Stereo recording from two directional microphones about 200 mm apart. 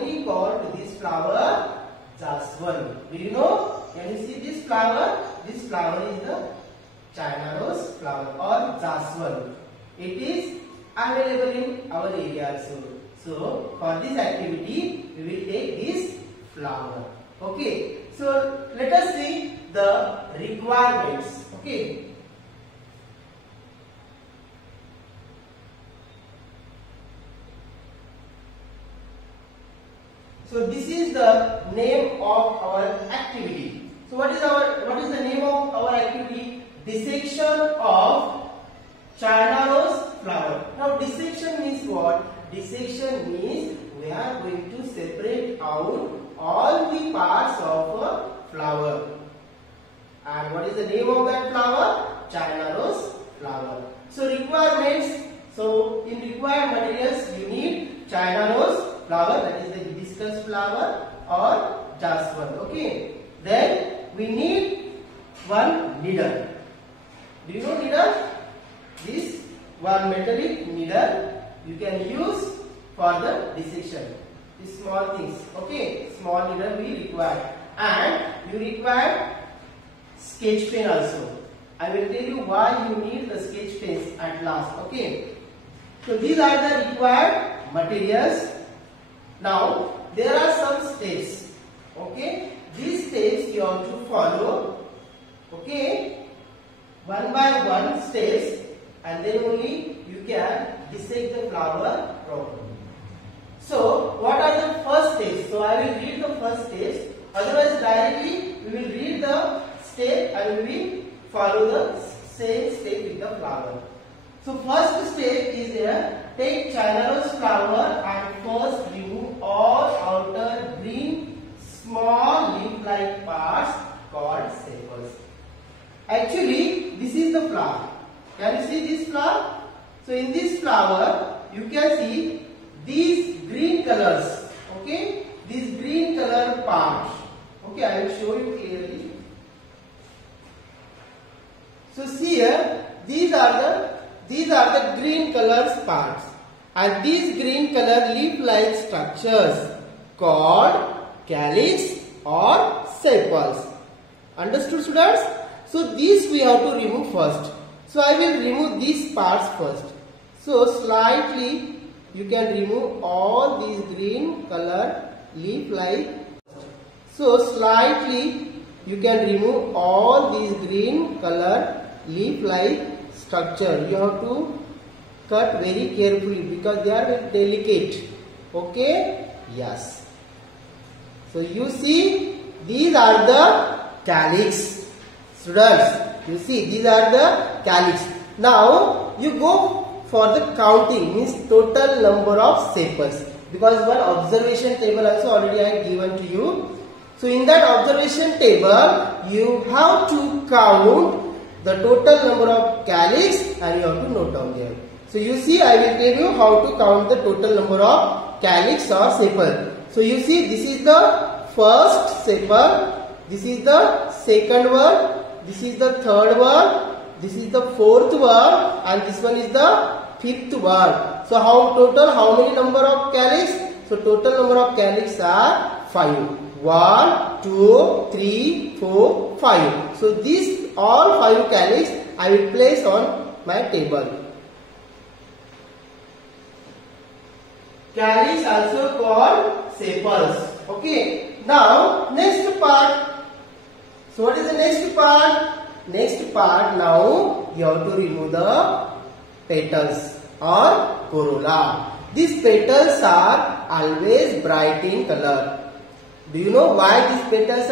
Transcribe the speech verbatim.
We call this flower jasmine. Do you know? Can you see this flower? This flower is the China rose flower or jasmine. It is available in our area also. So for this activity, we will take this flower. Okay. So let us see the requirements. Okay. So this is the name of our activity. So what is our what is the name of our activity? Dissection of China rose flower. Now dissection means what? Dissection means we are going to separate out all the parts of a flower. And what is the name of that flower? China rose flower. So requirements. So in required materials you need China rose flower, that is the hibiscus flower or jasmine. Okay. Then we need one needle. Do you know needle? This one metallic needle you can use for the dissection. These small things. Okay. Small needle we require. And you require sketch pen also. I will tell you why you need the sketch pens at last. Okay. So these are the required materials. Now there are some steps. Okay. These steps you have to follow. Okay. One by one steps, and then only you can dissect the flower properly. So what are the first steps? So I will read the first steps. Otherwise directly we will read the step and we will follow the same step with the flower. So first step is there. Take China rose flower and first remove all outer green small leaf-like parts called sepals. Actually, this is the flower. Can you see this flower? So in this flower, you can see these green colors. Okay, these green color parts. Okay, I will show you clearly. So see here, these are the these are the green colors parts, and these green color leaf-like structures called calyx or sepals. Understood, students? So these we have to remove first. So I will remove these parts first. So slightly you can remove all these green color leaf-like. So slightly you can remove all these green color leaf-like structure. You have to cut very carefully because they are very delicate. Okay? Yes. So you see, these are the calyx. Students, you see, these are the calyx. Now you go for the counting, means total number of sepals, because one observation table also already I have given to you. So in that observation table you have to count the total number of calyx and you have to note down there. So you see, I will tell you how to count the total number of calyx or sepal. So you see, this is the first sepal, this is the second one, this is the third one, this is the fourth one, and this one is the fifth one. So how total, how many number of calyx? So total number of calyx are five. one, two, three, four, five. So these all five calyx I will place on my table. Calyx also called sepals. Okay. Now next part. So what is the next part? Next part, now you have to remove the petals or corolla. These petals are always bright in color. Do you know why these petals are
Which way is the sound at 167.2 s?
25° right (ahead or behind).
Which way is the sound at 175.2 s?
20° right (ahead or behind).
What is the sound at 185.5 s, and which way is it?
A man's voice, 20° right (ahead or behind).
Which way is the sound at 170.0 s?
25° right (ahead or behind).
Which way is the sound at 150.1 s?
25° right (ahead or behind).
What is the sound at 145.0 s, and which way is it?
A woman's voice, 30° right (ahead or behind).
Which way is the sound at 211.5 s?
20° right (ahead or behind).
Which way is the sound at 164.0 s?
25° right (ahead or behind).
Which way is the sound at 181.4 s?
20° right (ahead or behind).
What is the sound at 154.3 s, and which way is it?
A woman's voice, 25° right (ahead or behind).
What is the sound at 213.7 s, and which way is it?
A woman's voice, 20° right (ahead or behind).